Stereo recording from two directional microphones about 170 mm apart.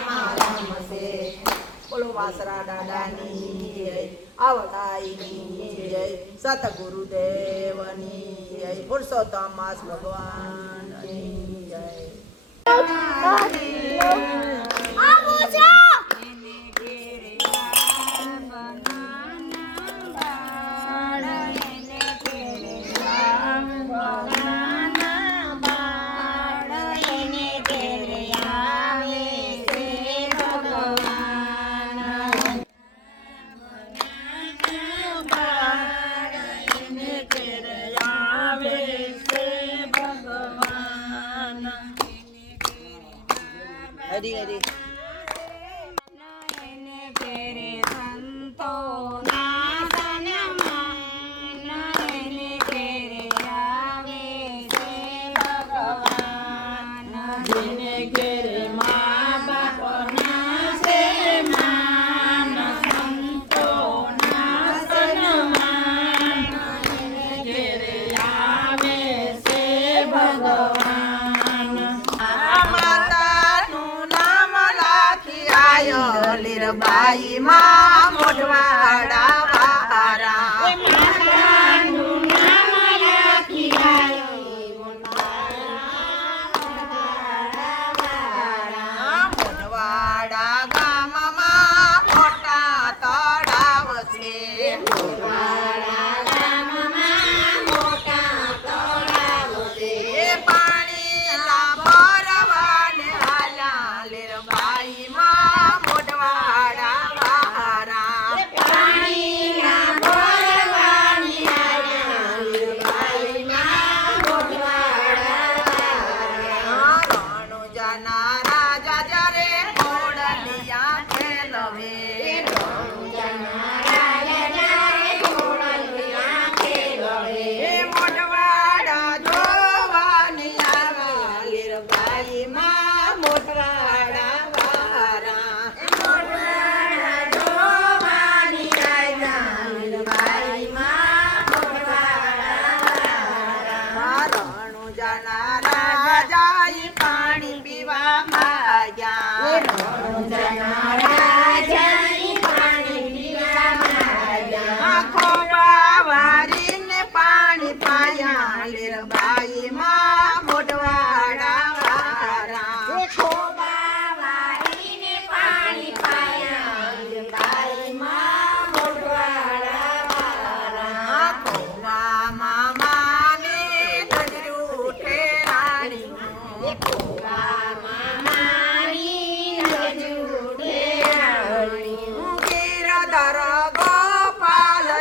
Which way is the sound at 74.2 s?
Centre (ahead or behind).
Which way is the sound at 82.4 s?
35° left (ahead or behind).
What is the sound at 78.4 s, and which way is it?
Music, centre (ahead or behind).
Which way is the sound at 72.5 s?
Centre (ahead or behind).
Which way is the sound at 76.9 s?
Centre (ahead or behind).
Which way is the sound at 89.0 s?
Centre (ahead or behind).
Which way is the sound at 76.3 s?
Centre (ahead or behind).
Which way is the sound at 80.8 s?
30° left (ahead or behind).